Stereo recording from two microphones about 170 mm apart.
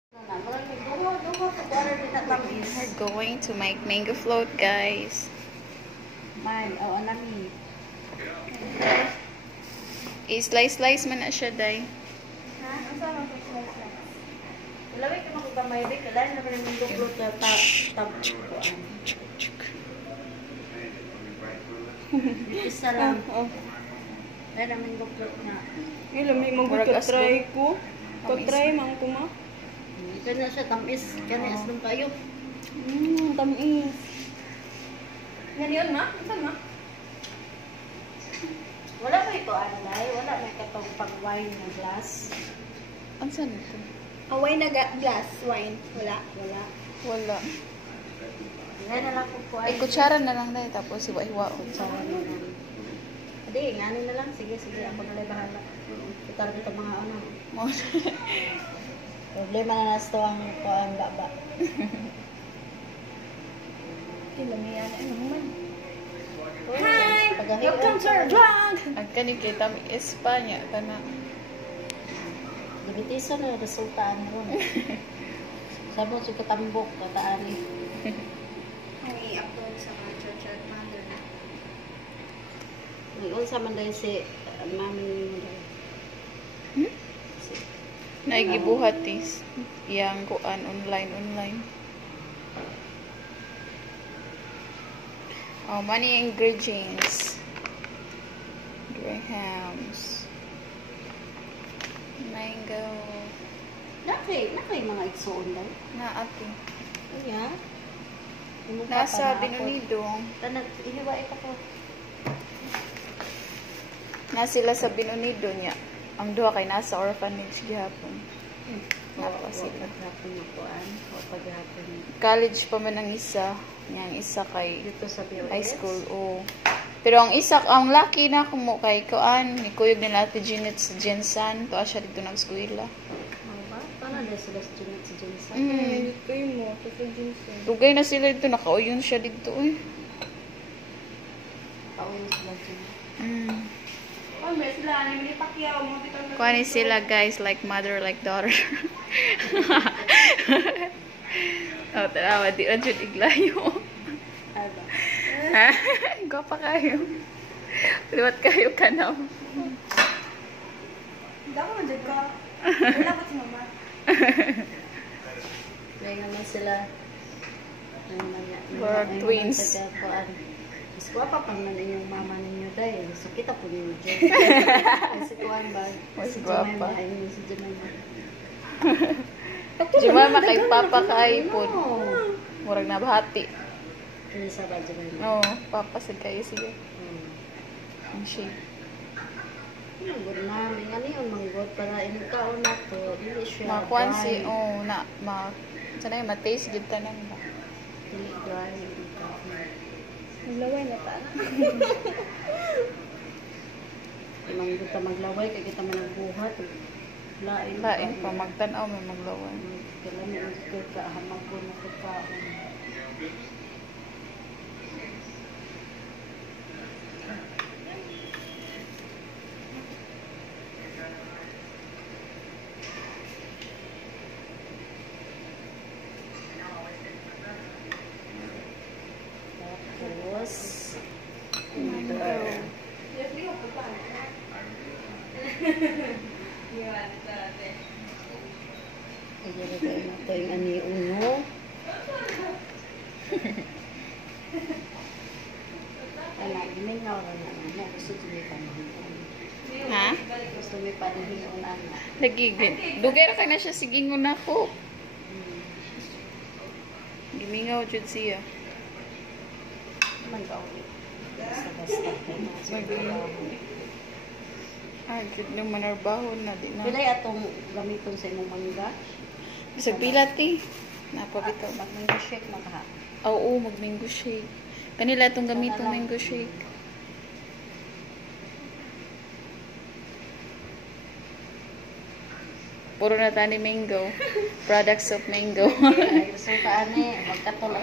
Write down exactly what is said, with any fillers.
We're going to make mango float, guys. I-slice-slice man na siya, day. Ha? Ang sama ko slice-slice? Laway ka makugamay, day. Kailan na ka ng mango float na tab-tab-kuan. Isa lang. Kaya na mango float na. Eh, lamig mag-try ko. Pag-try man ko, ma. Ito na siya, tamis. Kaya is nung tayo. Mmm, tamis. Yan yun, ma? Saan, ma? Wala ba ito, Anday? Wala na itong pag-wine na glass? Ang saan ito? A wine na glass, wine. Wala. Wala. Wala. Ngayon na lang po po. Ay, kutsara na lang dahil. Tapos iwa-iwa. Kutsara na lang. Hindi, ngano na lang. Sige, sige. Ako na lang bahala. Ito ito mga ano. Problema na nas to ang ang baba. Kilamiya na naman. Hi! Welcome to our vlog! Ang kanikita mi Espanya ka na. Dibitiso na resultaan mo. Sabot sa katambok, kataani. Ang i-upload sa mga church mother. Ngayon sa manday si mami mo. Hmm? Naigibuhatis. Yang kuan online-online. Oh, money ingredients. Grahams. Mango. Nakay, nakay mga igsoon daw. Na ate. Iya. Nasa Binunidong. Tanag ihiwa ito ko. Na sila sa Binunido niya. Ang duha kay nasa orphanage gihapon. Hmm. Napa sila gihapon na kuan. O paghapon. College pa man ang isa. Yang isa kay dito sa high school. Oh. Pero ang isa, ang lucky na kumo kay kuan ni kuyog nila ate Jeanette sa Jensan. Tuwa siya dito nag-eskwela. Oh, ba? Paano na sila sa Jeanette sa Jensan? Mm. Dito mo sa Jensan. Dugay na sila dito. Nakauyon siya dito eh. Nakauyon sila dito. Mm. Oh, may sila. May pakyaw mo. Kuan ni sila guys. Like mother, like daughter. Oh, tarawa. Di na dyan iglayo. Ano? Ha? Gwapa kayo. Liwat kayo ka na. Hindi ako madyan ka. Wala ko si mama. May naman sila. We're twins. Mas gwapa pang na yung mama ninyo dahil. So kita po ninyo dyan. Kasi kuhan ba? Mas gwapa. Si Jemima. Jemima kay papa kay po. Murag na bahati. Ano sa ba Jemima? Oo, papa sa kayo siya. Ang shape. Manggod na. May nga niyo manggod para inagkaon na to. Hindi siya makuan si, oo, na, ma, sana yung ma-taste gita lang ba? Hindi dry. Maglaway na ta. Manggod ta maglaway kaya kita managbuhat. Lain, Lain pa, magtanaw may maglaway. Kailan may magkakit ka, hamag ko na kakaon. Tapos, mango. Yes, di ko pa. Iwan ito natin. Kaya rin ito yung ani uno. Kaya minaw rin naman. Gusto tuloy panahin. Ha? Gusto tuloy panahin o nana. Nagigid. Dugay ka na siya. Sigingon na po. Gimingaw jud siya. Mag-awit. Basta-basta. Mag-awit. Ah, jud nang manarbahon na di na. Pilay atong gamiton sa imong mangga. Bisag pilat eh. Napabitaw. Mag-mango shake na ka. Oo, mag-mango shake. Kanila itong gamiton mango shake. Puro na tani mango. Products of mango. Ay, gusto ka ani. Magkatulog.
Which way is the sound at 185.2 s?
15° left (ahead or behind).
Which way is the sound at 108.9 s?
15° left (ahead or behind).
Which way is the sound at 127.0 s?
15° left (ahead or behind).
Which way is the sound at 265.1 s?
15° left (ahead or behind).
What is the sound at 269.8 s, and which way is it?
A woman's voice, 30° left (ahead or behind).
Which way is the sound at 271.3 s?
25° left (ahead or behind).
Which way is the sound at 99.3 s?
15° left (ahead or behind).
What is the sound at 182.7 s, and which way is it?
A woman's voice, 15° left (ahead or behind).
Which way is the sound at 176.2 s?
20° left (ahead or behind).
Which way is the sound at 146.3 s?
Centre (ahead or behind).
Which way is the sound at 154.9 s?
15° left (ahead or behind).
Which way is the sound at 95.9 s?
15° left (ahead or behind).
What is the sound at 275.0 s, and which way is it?
A woman's voice, 30° left (ahead or behind).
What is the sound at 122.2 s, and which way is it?
A woman's voice, 20° left (ahead or behind).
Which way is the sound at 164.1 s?
10° left (ahead or behind).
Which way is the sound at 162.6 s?
Centre (ahead or behind).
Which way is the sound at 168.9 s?
15° left (ahead or behind).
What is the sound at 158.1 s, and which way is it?
Speech, 20° left (ahead or behind).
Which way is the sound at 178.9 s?
15° left (ahead or behind).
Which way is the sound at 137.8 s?
20° left (ahead or behind).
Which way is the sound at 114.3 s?
15° left (ahead or behind).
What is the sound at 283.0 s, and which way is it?
A woman's voice, 20° left (ahead or behind).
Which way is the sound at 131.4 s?
15° left (ahead or behind).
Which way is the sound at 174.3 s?
15° left (ahead or behind).